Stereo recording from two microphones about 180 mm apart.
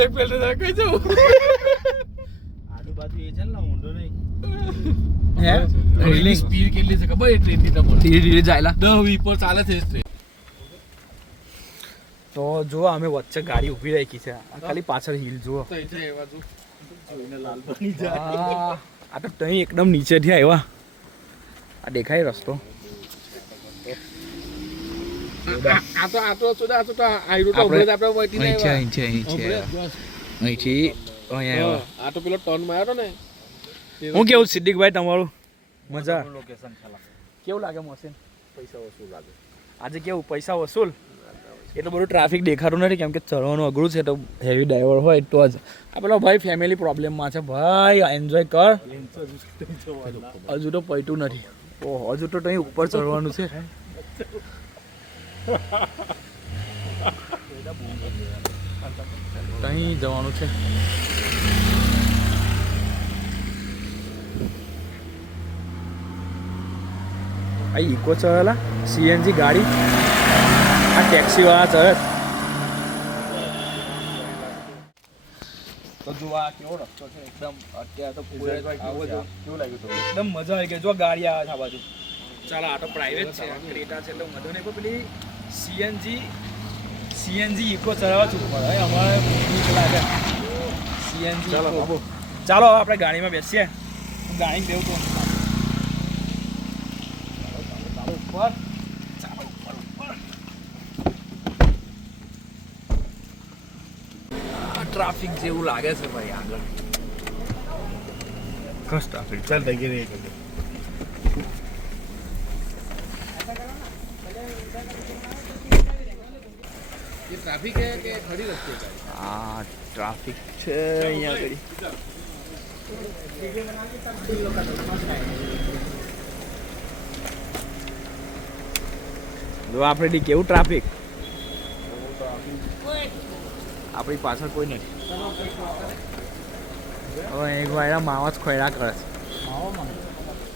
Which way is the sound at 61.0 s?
55° left (ahead or behind).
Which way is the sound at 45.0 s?
65° right (ahead or behind).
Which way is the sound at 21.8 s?
20° right (ahead or behind).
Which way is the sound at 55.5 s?
45° left (ahead or behind).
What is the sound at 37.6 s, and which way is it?
Speech, 5° right (ahead or behind).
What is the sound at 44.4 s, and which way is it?
Speech, 30° right (ahead or behind).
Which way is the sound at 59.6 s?
20° right (ahead or behind).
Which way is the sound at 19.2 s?
15° right (ahead or behind).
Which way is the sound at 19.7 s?
70° right (ahead or behind).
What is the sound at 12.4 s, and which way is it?
Speech, 10° right (ahead or behind).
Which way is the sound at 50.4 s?
30° right (ahead or behind).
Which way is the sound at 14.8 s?
20° right (ahead or behind).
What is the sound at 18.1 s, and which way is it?
Speech, 5° right (ahead or behind).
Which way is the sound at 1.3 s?
5° right (ahead or behind).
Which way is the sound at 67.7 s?
20° right (ahead or behind).